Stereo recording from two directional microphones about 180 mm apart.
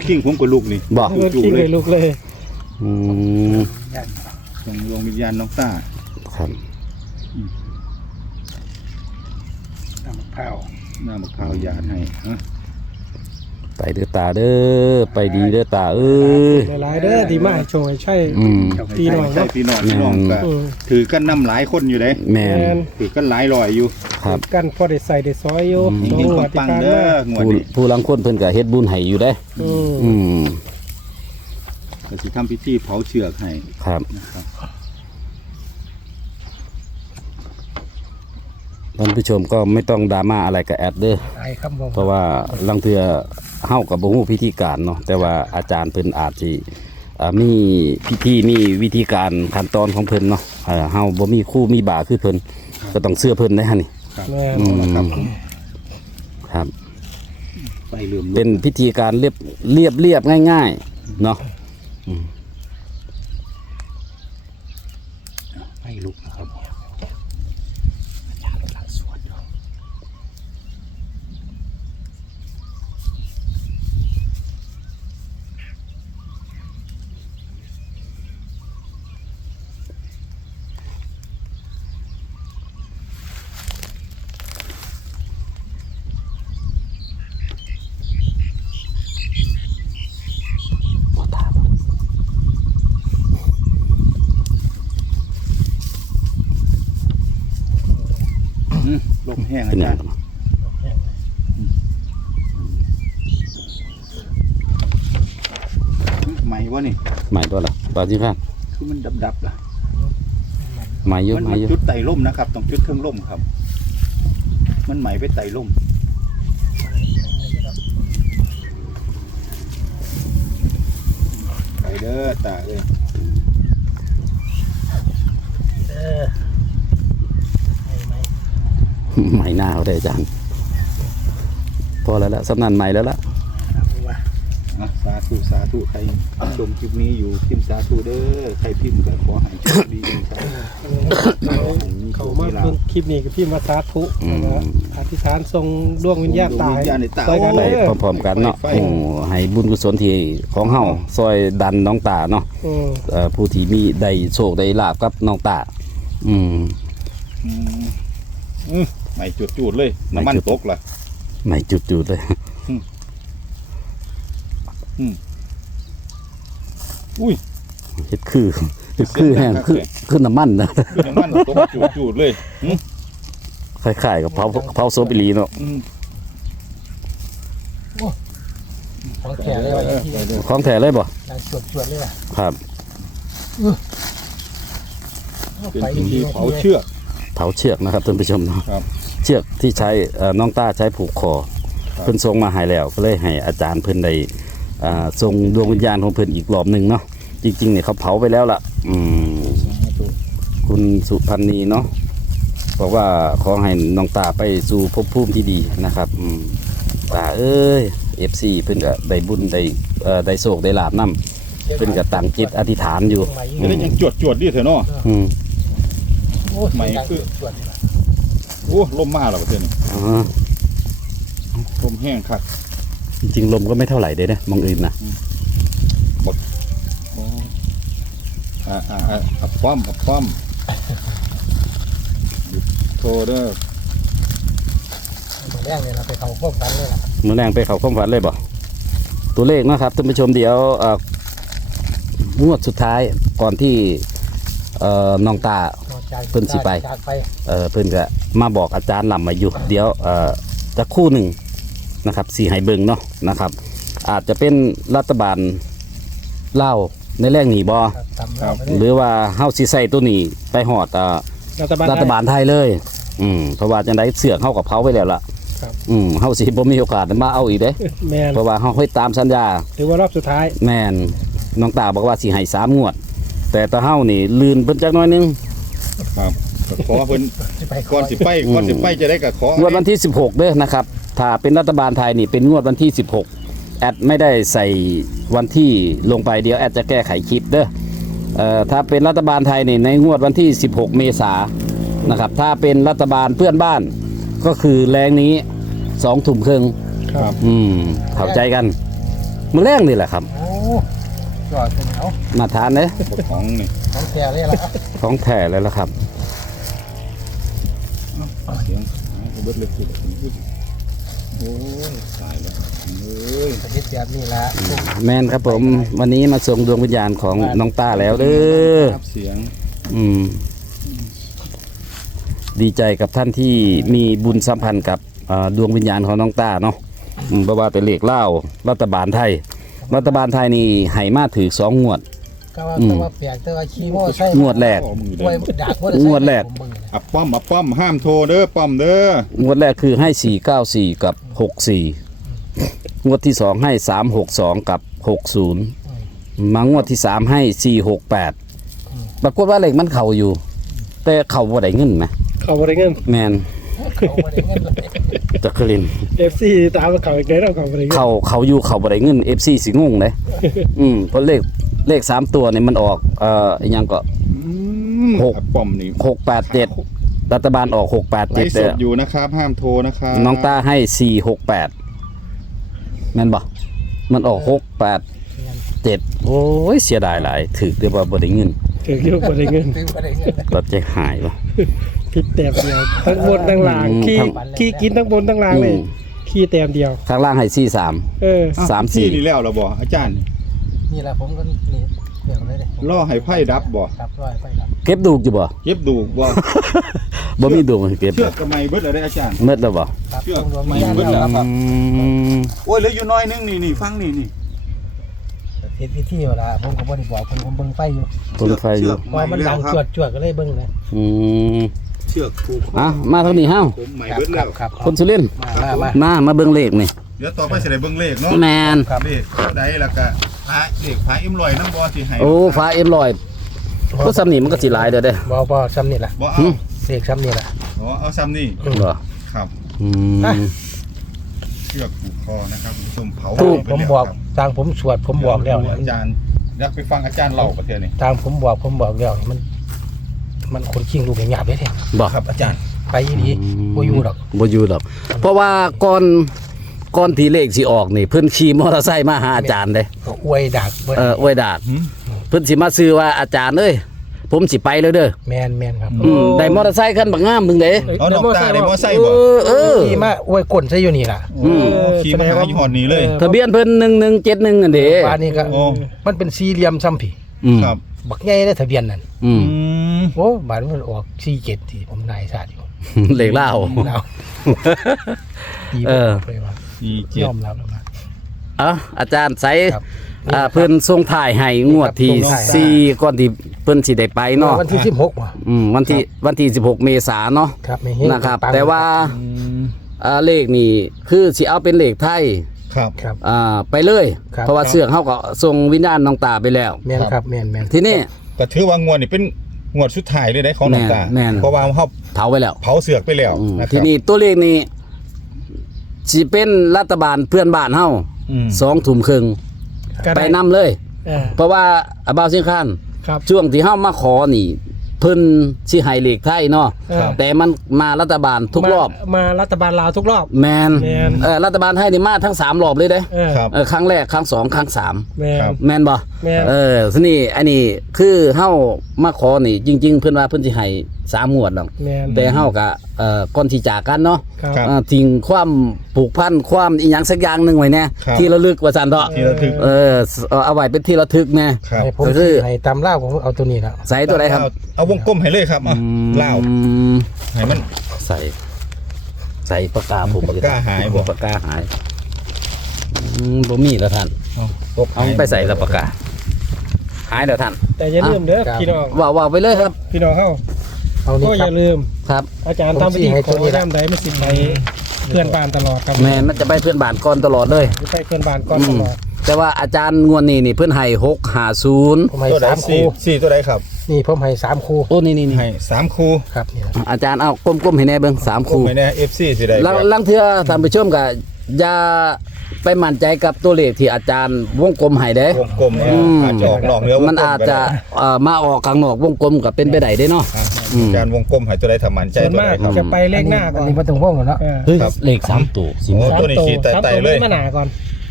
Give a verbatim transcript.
ขิงผมกับลูกนี่บ่ขิงเลยลูกเลยอืมส่งดวงวิญญาณน้องต้าครับน้ำมะพร้าวน้ำมะพร้าวยาให้ฮะไปเด้อตาเด้อไปดีเด้อตาเอ้ยหลายเด้อดีมากโชยใช่พี่น้องใช่พี่น้องพี่น้องก็ถือกันน้ำหลายคนอยู่เลยแม่ถือกันหลายลอยอยู่ครับกันพอได้ใส่ได้ซอยอยู่นี่ปังเด้อผู้ลังคนเพิ่นก็เฮ็ดบุญให้อยู่ได้อืมก็สิทำพิธีเผาเชือกให้ครับท่านผู้ชมก็ไม่ต้องดราม่าอะไรกับแอดเด้อเพราะว่าลังเทือเฮากับบ่ฮู้พิธีการเนาะแต่ว่าอาจารย์เพิ่นอาจสิมีพิธีมีวิธีการขั้นตอนของเพิ่นเนาะเฮาบ่มีครูมีบาคือเพิ่นก็ต้องเชื่อเพิ่นได้ฮะนี่ครับครับเป็นพิธีการเรียบเรียบเรียบง่ายๆเนาะให้ลุกนะครับลมแห้งอาจารย์ใหม่วะนี่ใหม่ตัวละปลาจีข้างคือมันดับดับล่ะใหม่เยอะใหม่เยอะจุดไต่ร่มนะครับต้องจุดเครื่องร่มครับมันใหม่ไปไต่ร่มไปเด้อตาเอ้ยใหม่หน้าเขาได้อาจารย์พอแล้วละสำนันใหม่แล้วละสาธุสาธุใครชมคลิปนี้อยู่พิมพ์สาธุเด้อใครพิมพ์ก็ขอให้โชคดีเขามาเพิ่งคลิปนี้กับพิมพ์มาสาธุอธิษฐานทรงดวงวิญญาณตายไปกันเลยพร้อมๆกันเนาะให้บุญกุศลที่ของเฮาซอยดันน้องตาเนาะผู้ที่มีได้โชคได้ลาภกับน้องตาอืมไม่จุดจุดเลยน้ำมันตกล่ะไม่จุดจุดเลยอุ้ย เห็ดคือเห็ดคือแห้งคือคือน้ำมันนะน้ำมันตกจูดๆเลยคล้ายๆกับเผาเผาโซบิลีเนาะของแถเลยของแถเลยบ่สวดๆเลยครับเป็นพิธีเผาเชือกเผาเชือกนะครับท่านผู้ชมเนาะเชือกที่ใช้น้องต้าใช้ผูกคอเพิ่นทรงมาหายแล้วก็เลยให้อาจารย์เพิ่นได้ทรงดวงวิญญาณของเพิ่นอีกรอบหนึ่งเนาะจริงๆเนี่ยเขาเผาไปแล้วล่ะคุณสุพันนีเนาะบอกว่าขอให้น้องตาไปสู่ภพภูมิที่ดีนะครับตาเอ้ยเอฟซีเพิ่นก็ได้บุญได้ได้โศกได้ลาบน้ำเพิ่นก็ตั้งจิตอธิษฐานอยู่จะได้ยังจวดจวดดิเถอะเนาะใหม่คือโอ้ลมมาหรอประเทศนี้ลมแห้งคักจริงๆลมก็ไม่เท่าไหร่เลยนะมองอื่นนะบอกอ่าอ่าอ่าป้อมป้อมโทรเด้อมือแรงเลยนะไปเขาข้อมฝันเลยนะมือแรงไปเขาข้อมฝันเลยบ่ตัวเลขนะครับท่านผู้ชมเดี๋ยวงวดสุดท้ายก่อนที่น้องตาเพิ่นสิไปเพิ่นก็มาบอกอาจารย์ลำมาอยู่เดี๋ยวจะคู่หนึ่งนะครับสี่ไฮเบิงเนาะนะครับอาจจะเป็นรัฐบาลเล่าในแรกหนีบอหรือว่าเฮาซีไซตัวนี้ไปหอดรัฐบาลไทยเลยอืมเพราะว่าจะได้เสือกเข้ากับเขาไปแล้วล่ะอืมเฮาสิบ่มีโอกาสมาเอาอีกเด้เพราะว่าเฮาเฮ็ดตามสัญญาถือว่ารอบสุดท้ายแม่นน้องตาบอกว่าสิให้สามงวดแต่ตาเฮานี่ลื่นเพิ่นจักหน่อยนึงครับขอเพิ่นก่อนสิไปก่อนสิไปจะได้กับของวดวันที่สิบหกเด้อนะครับถ้าเป็นรัฐบาลไทยนี่เป็นงวดวันที่สิบหกแอดไม่ได้ใส่วันที่ลงไปเดี๋ยวแอดจะแก้ไขคลิปเด้อเอ่อถ้าเป็นรัฐบาลไทยนี่ในงวดวันที่สิบหกเมษายนนะครับถ้าเป็นรัฐบาลเพื่อนบ้านก็คือแรงนี้สองทุ่มครึ่งครับอืมเข้าใจกันมื้อแรงนี่แหละครับโอ้ยอดเป็นเอามาทานเด้ของนี่ของแท้เลยล่ะของแท้เลยล่ะครับ ปลาเสียงเบิดเล็กสุดโอ้ยตายแล้วเอ้ยเฮ็ดแบบนี้ละแม่นครับผมวันนี้มาส่งดวงวิญญาณของน้องต้าแล้วเด้อเสียงอืมดีใจกับท่านที่มีบุญสัมพันธ์กับดวงวิญญาณของน้องต้าเนาะเพราะว่าเป็นเลขเล่ารัฐบาลไทยรัฐบาลไทยนี่ให้มาถือสองงวดก็ว่าแต่ว่าแปลกแต่ว่าขี้โม่ใช่งวดแรกงวดแรกอ่ะป้อมอ่ะป้อมห้ามโทรเด้อป้อมเด้องวดแรกคือให้สี่เก้าสี่กับหกสี่งวดที่สองให้สามหกสองกับหกศูนย์มางวดที่สามให้สี่หกแปดปรากฏว่าเลขมันเข่าอยู่แต่เข่าบ่ได้เงินนะเข่าบ่ได้เงินแมนจักริน เอฟ ซี ตามเข่าอีกแล้วเข่าบ่ได้เงินเข่าเข่าอยู่เข่าบ่ได้เงิน เอฟ ซี สิงงเลยอืมเพราะเลขเลขสามตัวเนี่ยมันออกเอ่อยังก็หกป้อมนี่หกแปดเจ็ดรัฐบาลออกหกแปดเจ็ดเลยอยู่นะครับห้ามโทรนะครับน้องต้าให้สี่หกแปดแม่นบ่มันออกหกแปดเจ็ดโอ้ยเสียดายหลายถือเรียกว่าบ่ได้เงินถือเรียกว่าบ่ได้เงินตัดใจหายบ่คิดแต้มเดียวทั้งบนทั้งล่างขี้ขี้กินทั้งบนทั้งล่างเลยขี้แต้มเดียวข้างล่างให้สี่สามเออสามสี่นี่แล้วเราบอกอาจารย์นี่แหละผมก็นี่เดี๋ยวเลยล่อให้ไพ่ดับบ่ครับล่อให้ไพ่ดับเก็บดูกอยู่บ่เก็บดูกบ่บ่มีดูกเก็บเชือกกระไมเบิดอะไรอาจารย์เบิดแล้วบ่เชือกกระไมเบิดแล้วครับโอ้ยเหลืออยู่น้อยนึงนี่นี่ฟังนี่นี่เฮ็ดพิธีเวลาผมก็บ่ได้บอกผมผมเบิ่งไฟอยู่เบิ่งไฟอยู่พอมันดังจวดๆก็เลยเบิ่งเลยอืมเชือกผูกอ่ะมาทางนี้เฮาครับครับคนสุรินทร์มามาเบิ่งเลขนี่เดี๋ยวต่อไปสิได้เบิ่งเลขเนาะแม่นครับเลขได้แล้วก็พระเลขพระเอ็มร้อยนำบ่สิให้โอ้พระเอ็มร้อยก็ซ้ำนี่มันก็สิหลายเด้อเด้อบ่บ่ซ้ำนี่ล่ะบ่เอาเลขซ้ำนี่ล่ะอ๋อเอาซ้ำนี่บ่ครับอืมเชือกผูกคอนะครับผู้ชมเผาผมบอกทางผมสวดผมบอกแล้วอาจารย์อยากไปฟังอาจารย์เล่าประเทศนี้ทางผมบอกผมบอกแล้วมันมันคนชิงลูกหยาบเลยเนี่ยบอกครับอาจารย์ไปดีบ่อยู่ดอกบ่อยู่ดอกเพราะว่าก่อนก่อนที่เลขสิออกนี่เพิ่นขี่มอเตอร์ไซค์มาหาอาจารย์เด้อวยดากเอออวยดากเพิ่นสิมาซื้อว่าอาจารย์เอ้ยผมสิไปเลยเด้อแม่นแม่นครับได้มอเตอร์ไซค์คันบักงามนึงเด้เอาดอกตาได้มอเตอร์ไซค์บ่เออขี่มาอวยก้นซะอยู่นี่ล่ะอืมขี่มาอยู่ฮอดนี่เลยทะเบียนเพิ่นหนึ่งหนึ่งเจ็ดหนึ่งอันเด้บ้านนี้ก็มันเป็นสี่เหลี่ยมซ้ำพี่ครับบักใหญ่ได้ทะเบียนนั่นอืมโอ้บ้านมันออกสี่เจ็ดที่ผมนายซาดอยู่เลขเล่าเออสี่เจ็ดยอมรับแล้วนะอ่ะอาจารย์ไสอ่าเพิ่นส่งถ่ายให้งวดที่สี่ก่อนที่เพิ่นสิได้ไปเนาะวันที่สิบหกว่ะอืมวันที่วันที่สิบหกเมษายนเนาะนะครับแต่ว่าอ่าเลขนี่คือสิเอาเป็นเลขไทยครับครับอ่าไปเลยเพราะว่าเสือกเฮาก็ส่งวิญญาณน้องตาไปแล้วแม่นครับแม่นแม่นที่นี่ก็ถือว่างวดนี่เป็นงวดสุดท้ายเลยได้ของน้องตาเพราะว่าเฮาเผาไปแล้วเผาเสือกไปแล้วที่นี่ตัวเลขนี้สิเป็นรัฐบาลเพื่อนบ้านเฮาสองทุ่มครึ่งไปนำเลยเพราะว่าอาบ่าวเชียงคานช่วงที่เฮามาขอนี่เพิ่นสิให้เลขไทยเนาะแต่มันมารัฐบาลทุกรอบมารัฐบาลลาวทุกรอบแม่นเออรัฐบาลไทยนี่มาทั้งสามรอบเลยเด้เออครั้งแรกครั้งสองครั้งสามแม่นบ่เออทีนี้อันนี้คือเฮามาขอนี่จริงๆเพิ่นว่าเพิ่นสิให้สามงวดดอกแต่เฮาก็เอ่อก่อนที่จากกันเนาะทิ้งความผูกพันความอีหยังสักอย่างนึงไว้แน่ที่ระลึกว่าซั่นเถาะเออเอาไว้เป็นที่ระลึกแน่ก็คือให้ตำลาวผมเอาตัวนี้แล้วใส่ตัวใดครับเอาวงกลมให้เลยครับอ่ะลาวให้มันใส่ใส่ปากกาผมปากกาหายบ่ปากกาหายอืมบ่มีแล้วท่านเอาไปใส่กับปากกาหายแล้วท่านแต่อย่าลืมเด้อพี่น้องว่าๆไปเลยครับพี่น้องเฮาก็อย่าลืมครับอาจารย์ทำพิธีขอน้ำใดไม่สิไปเพื่อนบ้านตลอดครับแม่มันจะไปเพื่อนบ้านก่อนตลอดเลยไปเพื่อนบ้านก่อนตลอดแต่ว่าอาจารย์งวดนี้นี่เพื่อนให้หกห้าศูนย์ผมให้สามคู่สี่ตัวใดครับนี่ผมให้สามคู่โอ้นี่นี่ให้สามคู่ครับนี่อาจารย์เอาก้มๆให้แน่เบิ้งสามคู่ให้แน่เอฟซีสิได้ลังเทื่อท่านผู้ชมกับอย่าไปมั่นใจกับตัวเลขที่อาจารย์วงกลมให้เด้วงกลมอาจจะออกนอกเนื้อมันอาจจะมาออกข้างนอกวงกลมกับเป็นไปได้ได้เนาะอาจารย์วงกลมให้ตัวใดทำมั่นใจตัวใดครับจะไปเลขหน้าก่อนนี่มาถึงวงก่อนเนาะเลขสามตัวตัวนี้ชี้ไต่เลยมาหนาก่อน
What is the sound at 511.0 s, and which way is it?
Speech, 40° right (ahead or behind).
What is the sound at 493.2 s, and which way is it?
Speech, 20° right (ahead or behind).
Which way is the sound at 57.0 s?
40° left (ahead or behind).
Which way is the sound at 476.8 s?
45° right (ahead or behind).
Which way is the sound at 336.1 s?
15° right (ahead or behind).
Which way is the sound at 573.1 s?
45° right (ahead or behind).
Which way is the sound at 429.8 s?
10° right (ahead or behind).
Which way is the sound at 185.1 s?
15° right (ahead or behind).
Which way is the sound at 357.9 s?
15° right (ahead or behind).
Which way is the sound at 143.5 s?
45° right (ahead or behind).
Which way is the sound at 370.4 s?
10° right (ahead or behind).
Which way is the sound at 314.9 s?
15° right (ahead or behind).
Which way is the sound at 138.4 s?
50° right (ahead or behind).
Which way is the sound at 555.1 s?
10° right (ahead or behind).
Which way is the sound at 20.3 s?
45° right (ahead or behind).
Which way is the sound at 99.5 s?
55° right (ahead or behind).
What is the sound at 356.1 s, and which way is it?
Speech, 45° right (ahead or behind).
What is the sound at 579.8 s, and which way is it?
Speech, 20° right (ahead or behind).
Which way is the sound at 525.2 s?
45° right (ahead or behind).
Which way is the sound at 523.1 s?
40° right (ahead or behind).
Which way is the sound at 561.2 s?
35° right (ahead or behind).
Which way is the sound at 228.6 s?
50° right (ahead or behind).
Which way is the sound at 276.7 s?
45° right (ahead or behind).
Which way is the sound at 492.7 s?
45° right (ahead or behind).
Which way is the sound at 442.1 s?
45° right (ahead or behind).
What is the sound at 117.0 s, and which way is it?
Bird, 55° left (ahead or behind).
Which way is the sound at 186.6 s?
40° right (ahead or behind).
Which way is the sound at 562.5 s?
40° right (ahead or behind).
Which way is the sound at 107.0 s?
25° right (ahead or behind).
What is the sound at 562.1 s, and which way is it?
Speech, 25° right (ahead or behind).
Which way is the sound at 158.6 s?
45° right (ahead or behind).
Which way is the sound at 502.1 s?
20° right (ahead or behind).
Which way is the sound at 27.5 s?
20° right (ahead or behind).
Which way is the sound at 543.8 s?
15° right (ahead or behind).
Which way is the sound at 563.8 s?
35° right (ahead or behind).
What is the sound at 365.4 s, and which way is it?
Speech, 50° right (ahead or behind).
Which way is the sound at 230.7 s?
30° left (ahead or behind).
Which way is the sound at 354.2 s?
45° right (ahead or behind).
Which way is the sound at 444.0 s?
Centre (ahead or behind).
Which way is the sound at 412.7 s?
20° right (ahead or behind).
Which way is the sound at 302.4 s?
20° right (ahead or behind).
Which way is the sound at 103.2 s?
60° left (ahead or behind).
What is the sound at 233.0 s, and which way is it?
Speech, 50° right (ahead or behind).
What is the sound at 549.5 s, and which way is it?
Speech, 20° right (ahead or behind).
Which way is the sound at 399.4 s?
15° right (ahead or behind).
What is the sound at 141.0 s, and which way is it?
Speech, 25° right (ahead or behind).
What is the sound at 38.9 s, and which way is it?
Speech, 25° right (ahead or behind).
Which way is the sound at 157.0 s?
40° right (ahead or behind).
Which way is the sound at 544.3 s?
45° right (ahead or behind).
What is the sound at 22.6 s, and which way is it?
Speech, 40° right (ahead or behind).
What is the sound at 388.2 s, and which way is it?
Speech, 50° right (ahead or behind).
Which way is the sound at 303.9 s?
20° left (ahead or behind).